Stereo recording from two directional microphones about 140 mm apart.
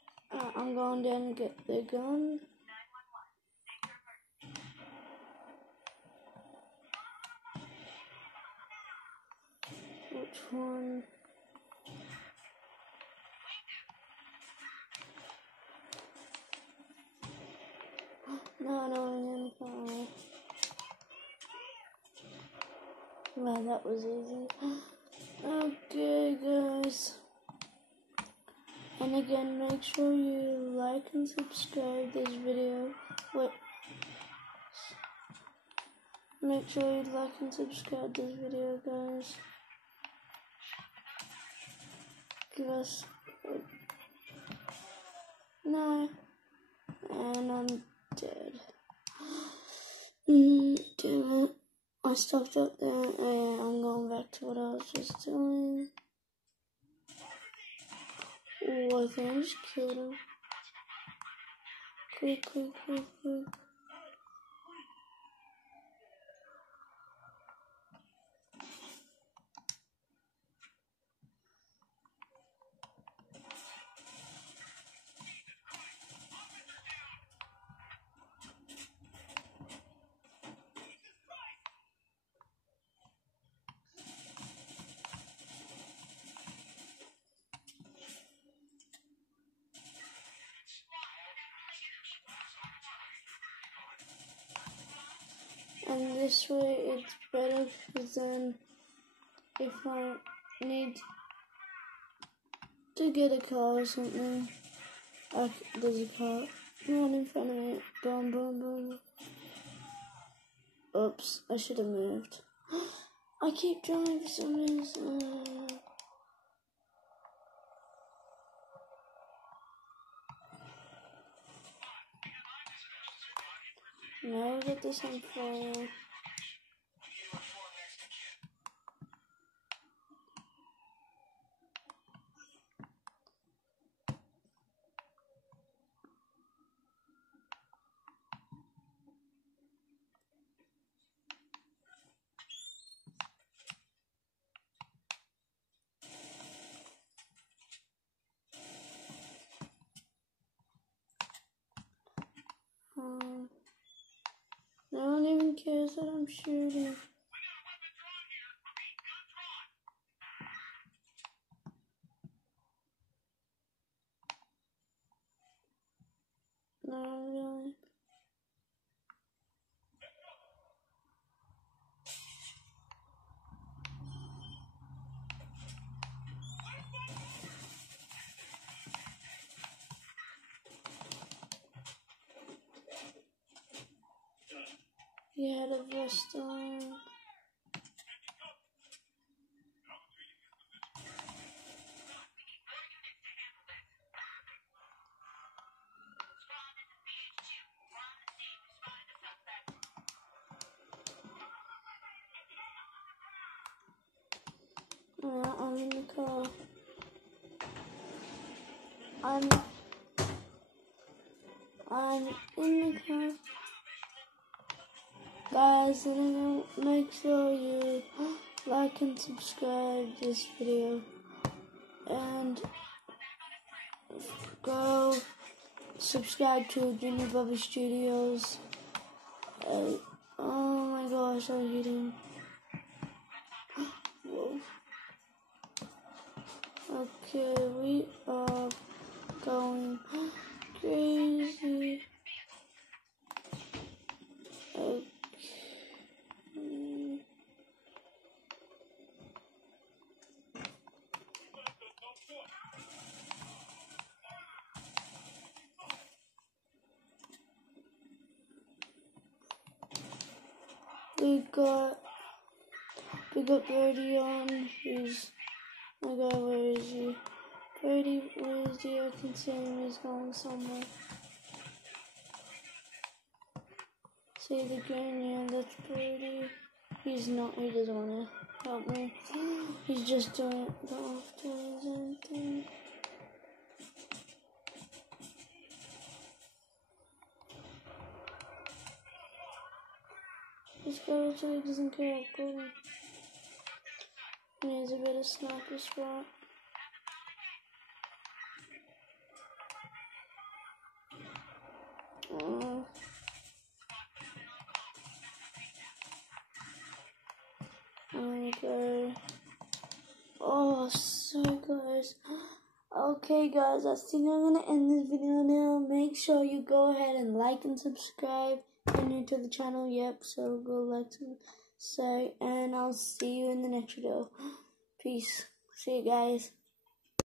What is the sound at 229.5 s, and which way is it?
Dog, 45° right (ahead or behind).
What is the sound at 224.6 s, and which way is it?
Music, 45° right (ahead or behind).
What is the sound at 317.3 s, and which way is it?
Speech, 60° right (ahead or behind).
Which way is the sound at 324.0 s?
50° right (ahead or behind).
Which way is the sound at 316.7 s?
85° right.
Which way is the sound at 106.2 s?
40° right (ahead or behind).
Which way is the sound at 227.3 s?
45° right (ahead or behind).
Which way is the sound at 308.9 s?
60° right (ahead or behind).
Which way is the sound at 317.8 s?
35° right (ahead or behind).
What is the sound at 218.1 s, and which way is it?
Speech, 35° right (ahead or behind).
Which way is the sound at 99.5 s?
45° right (ahead or behind).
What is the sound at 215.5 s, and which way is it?
Music, 50° right (ahead or behind).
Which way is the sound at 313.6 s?
30° right (ahead or behind).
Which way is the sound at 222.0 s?
40° right (ahead or behind).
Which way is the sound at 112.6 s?
40° right (ahead or behind).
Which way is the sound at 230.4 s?
40° right (ahead or behind).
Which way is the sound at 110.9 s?
50° right (ahead or behind).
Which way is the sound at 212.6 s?
60° right (ahead or behind).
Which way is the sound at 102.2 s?
55° right (ahead or behind).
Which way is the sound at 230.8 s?
45° right (ahead or behind).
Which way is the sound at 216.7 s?
40° right (ahead or behind).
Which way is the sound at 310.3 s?
40° right (ahead or behind).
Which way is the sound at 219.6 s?
40° right (ahead or behind).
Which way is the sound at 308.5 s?
55° right (ahead or behind).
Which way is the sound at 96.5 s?
50° right (ahead or behind).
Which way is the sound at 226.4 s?
35° right (ahead or behind).